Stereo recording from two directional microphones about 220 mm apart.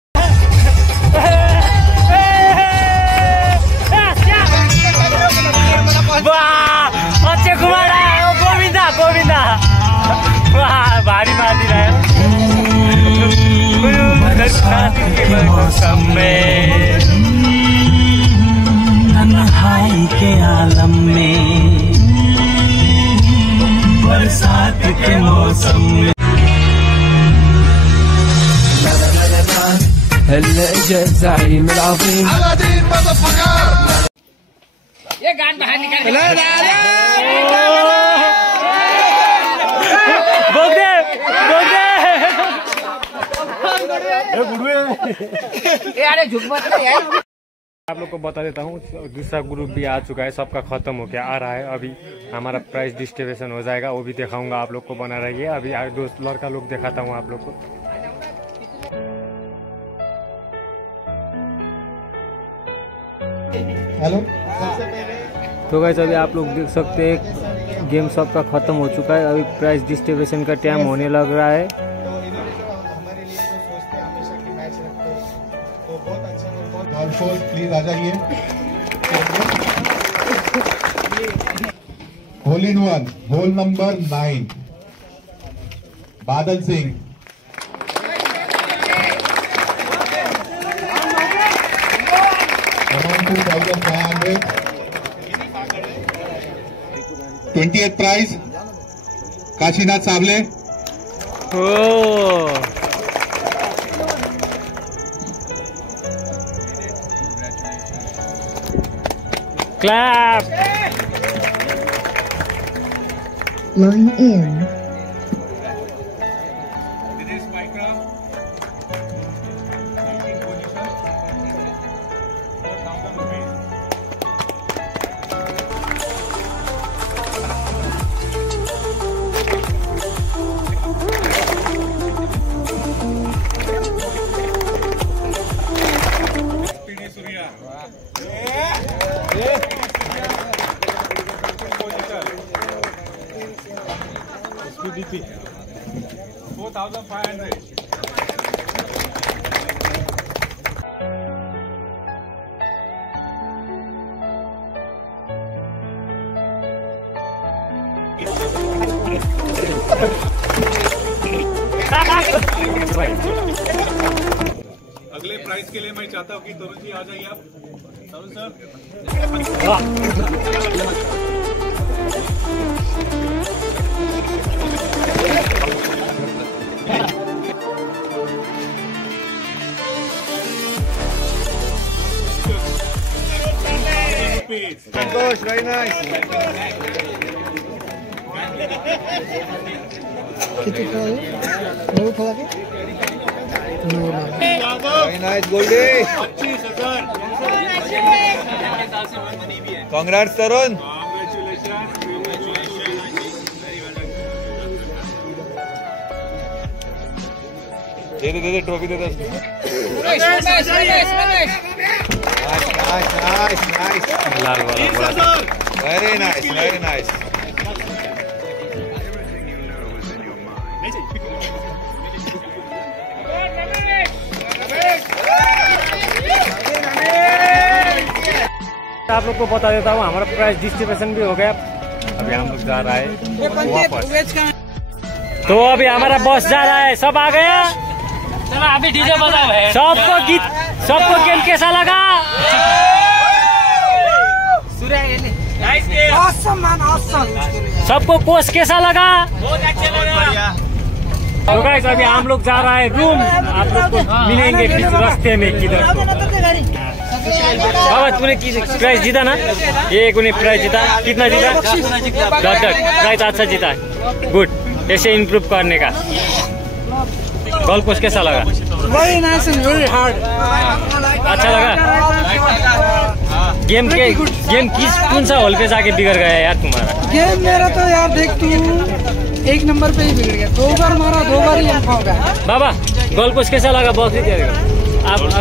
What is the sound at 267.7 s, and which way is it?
Speech, centre (ahead or behind).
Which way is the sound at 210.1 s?
45° right (ahead or behind).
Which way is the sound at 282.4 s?
Centre (ahead or behind).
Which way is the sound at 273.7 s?
5° right (ahead or behind).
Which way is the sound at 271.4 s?
5° right (ahead or behind).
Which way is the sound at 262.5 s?
Centre (ahead or behind).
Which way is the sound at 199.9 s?
10° right (ahead or behind).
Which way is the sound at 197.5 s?
50° right (ahead or behind).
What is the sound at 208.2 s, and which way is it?
Speech, centre (ahead or behind).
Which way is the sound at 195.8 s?
10° left (ahead or behind).